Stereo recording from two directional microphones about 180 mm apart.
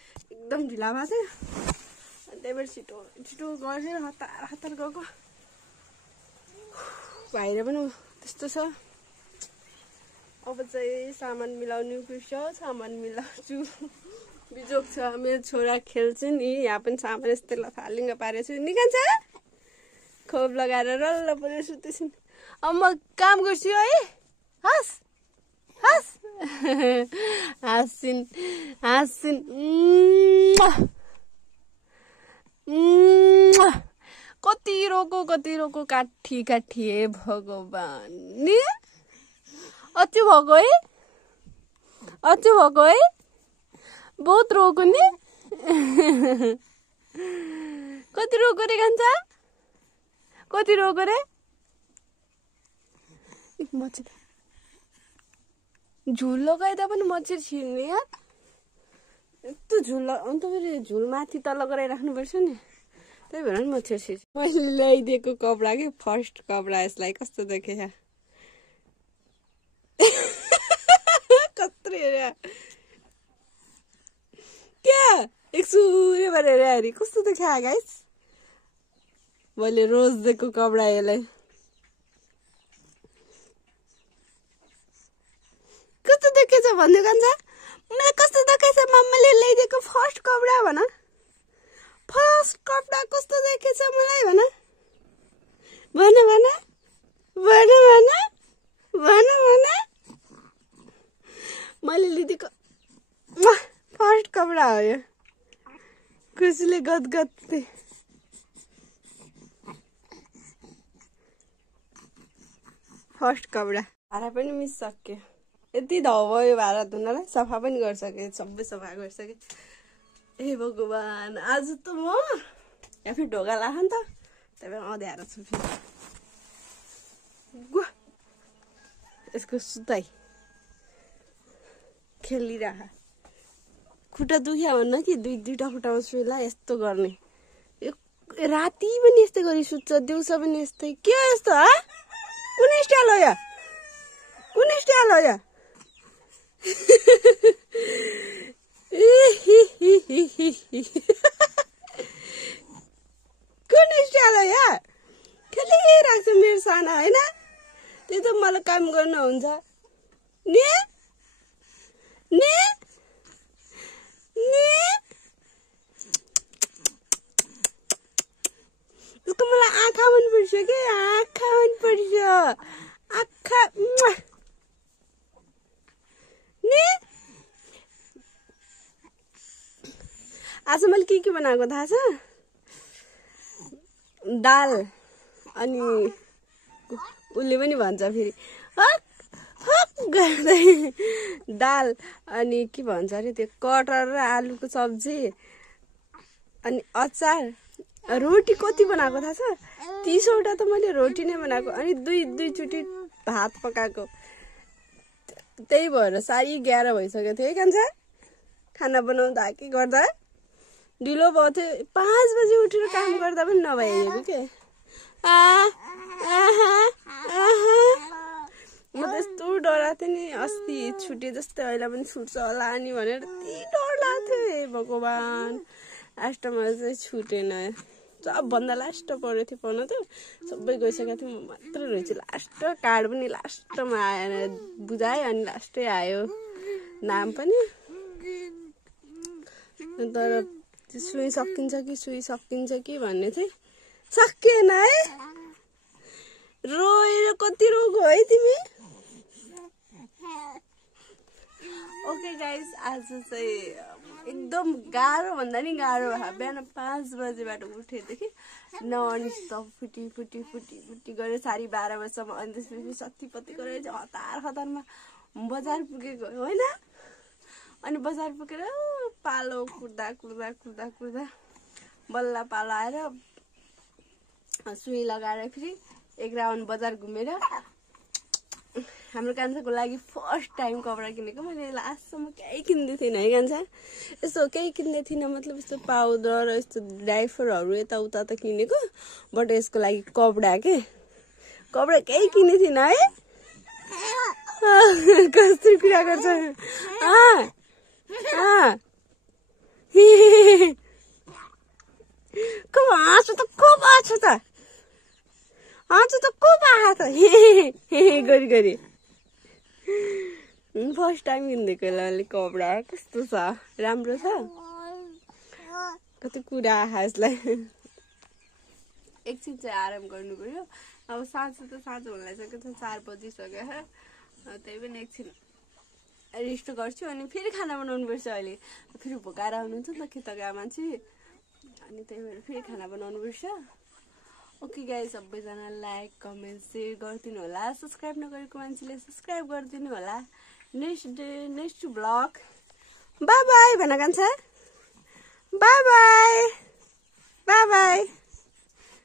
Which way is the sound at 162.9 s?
15° left (ahead or behind).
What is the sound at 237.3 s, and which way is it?
A woman's voice, 20° left (ahead or behind).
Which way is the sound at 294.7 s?
20° left (ahead or behind).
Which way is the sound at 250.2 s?
5° left (ahead or behind).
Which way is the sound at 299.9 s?
15° left (ahead or behind).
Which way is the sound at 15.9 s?
10° right (ahead or behind).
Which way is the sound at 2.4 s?
5° left (ahead or behind).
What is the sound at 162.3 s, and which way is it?
Speech, 30° left (ahead or behind).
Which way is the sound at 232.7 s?
10° left (ahead or behind).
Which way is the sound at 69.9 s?
25° left (ahead or behind).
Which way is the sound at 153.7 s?
20° left (ahead or behind).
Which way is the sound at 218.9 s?
10° left (ahead or behind).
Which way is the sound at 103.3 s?
10° left (ahead or behind).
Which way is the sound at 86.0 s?
40° left (ahead or behind).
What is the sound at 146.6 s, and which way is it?
Laughter, 25° left (ahead or behind).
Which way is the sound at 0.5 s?
10° left (ahead or behind).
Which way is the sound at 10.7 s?
5° left (ahead or behind).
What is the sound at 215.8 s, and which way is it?
Baby cry, 15° left (ahead or behind).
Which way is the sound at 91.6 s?
10° left (ahead or behind).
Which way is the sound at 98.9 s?
30° left (ahead or behind).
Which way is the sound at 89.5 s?
15° left (ahead or behind).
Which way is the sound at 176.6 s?
30° left (ahead or behind).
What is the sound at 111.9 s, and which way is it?
Pig, 20° left (ahead or behind).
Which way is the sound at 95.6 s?
30° left (ahead or behind).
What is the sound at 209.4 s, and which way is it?
Speech, 20° left (ahead or behind).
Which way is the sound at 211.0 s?
30° left (ahead or behind).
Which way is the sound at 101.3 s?
30° left (ahead or behind).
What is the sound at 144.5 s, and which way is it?
Dog, 10° left (ahead or behind).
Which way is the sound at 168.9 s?
30° left (ahead or behind).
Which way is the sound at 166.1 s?
40° left (ahead or behind).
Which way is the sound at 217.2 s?
25° left (ahead or behind).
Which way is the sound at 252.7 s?
Centre (ahead or behind).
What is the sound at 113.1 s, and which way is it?
Speech, 10° left (ahead or behind).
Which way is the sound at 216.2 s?
35° left (ahead or behind).